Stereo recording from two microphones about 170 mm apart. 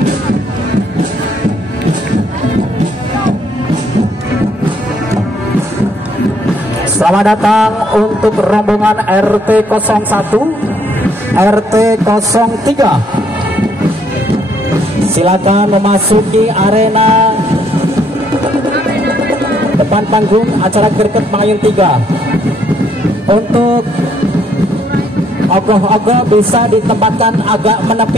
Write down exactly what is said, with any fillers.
Selamat datang untuk rombongan R T nol satu, R T nol tiga. Silakan memasuki arena depan panggung acara Greget Mangayung tiga. Untuk ogoh-ogoh bisa ditempatkan agak menepi.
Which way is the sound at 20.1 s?
35° right (ahead or behind).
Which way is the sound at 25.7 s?
35° right (ahead or behind).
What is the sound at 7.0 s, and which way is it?
A man's voice, centre (ahead or behind).